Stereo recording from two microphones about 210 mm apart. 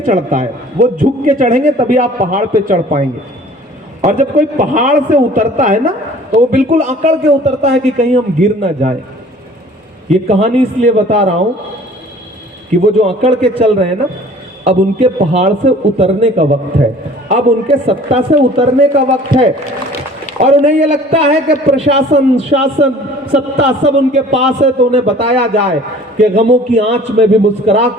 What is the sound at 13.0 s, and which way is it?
Speech, 30° right (ahead or behind).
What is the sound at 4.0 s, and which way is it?
A man's voice, 35° right (ahead or behind).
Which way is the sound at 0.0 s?
35° right (ahead or behind).